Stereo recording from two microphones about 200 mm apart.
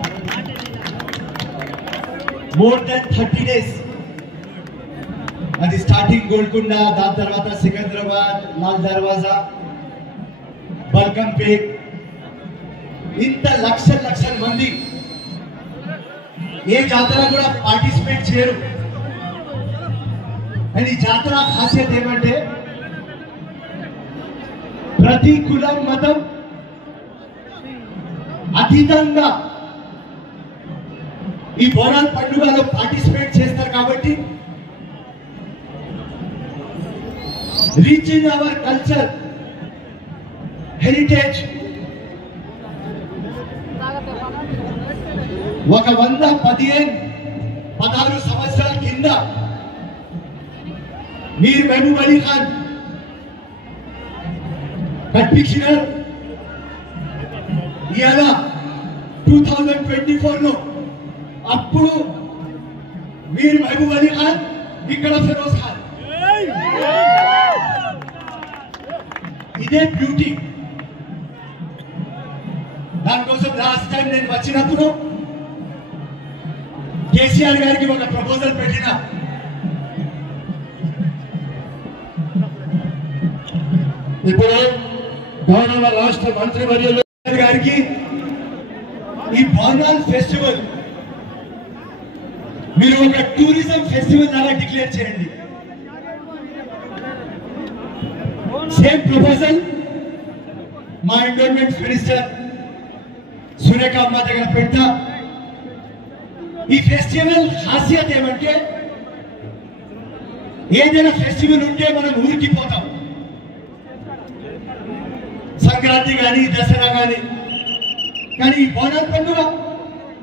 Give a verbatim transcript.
more than thirty days. అది starting Golconda, దాని తర్వాత సికింద్రాబాద్, లాల్ దర్వాజా, బల్కంపేట్, ఇంత లక్షల లక్షల మంది ఏ జాతర కూడా పార్టిసిపేట్ చేయరు. అండ్ ఈ జాతర ఖాసియత్ ఏమంటే ప్రతి కులం మతం అతీతంగా ఈ బోనాల పండుగలో పార్టిసిపేట్ చేస్తారు. కాబట్టి రీచింగ్ అవర్ కల్చర్, హెరిటేజ్, ఒక వంద పదిహేను పదహారు సంవత్సరాల కింద మీర్ మహబూబ్ అలీ ఖాన్ కట్టించినారు. ఇవాళ టూ థౌజండ్ ట్వంటీ ఫోర్ లో అప్పుడు మీర్ మహబూబ్ అలీ ఖాన్, ఇక్కడ ఫిరోజ్ ఖాన్. ఇదే బ్యూటీ. దానికోసం లాస్ట్ టైం నేను వచ్చినప్పుడు కేసీఆర్ గారికి ఒక ప్రపోజల్ పెట్టిన, ఇప్పుడు గౌరవ రాష్ట్ర మంత్రి వర్యులు గారికి ఈ బోనాల్ ఫెస్టివల్ మీరు ఒక టూరిజం ఫెస్టివల్ లాగా డిక్లేర్ చేయండి. సేమ్ ప్రపోజల్ మా ఎన్విరాన్మెంట్ మినిస్టర్ సురేఖ అమ్మ దగ్గర పెట్టా. ఈ ఫెస్టివల్ ఖాసియత్ ఏమంటే ఏదైనా ఫెస్టివల్ ఉంటే మనం ఊరికి పోతాం. సంక్రాంతి కానీ, దసరా కానీ, కానీ ఈ బోనాల పండుగ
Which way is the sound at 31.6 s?
55° left (ahead or behind).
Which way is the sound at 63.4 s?
55° left (ahead or behind).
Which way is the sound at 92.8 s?
55° left (ahead or behind).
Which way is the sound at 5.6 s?
55° left (ahead or behind).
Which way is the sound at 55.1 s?
55° left (ahead or behind).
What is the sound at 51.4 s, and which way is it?
A man's voice, 55° left (ahead or behind).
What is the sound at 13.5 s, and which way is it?
Speech, 55° left (ahead or behind).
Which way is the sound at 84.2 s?
60° left (ahead or behind).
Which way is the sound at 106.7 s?
55° left (ahead or behind).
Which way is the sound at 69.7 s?
60° left (ahead or behind).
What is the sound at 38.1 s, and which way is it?
A man's voice, 55° left (ahead or behind).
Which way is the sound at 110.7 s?
55° left (ahead or behind).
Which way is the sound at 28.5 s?
60° left (ahead or behind).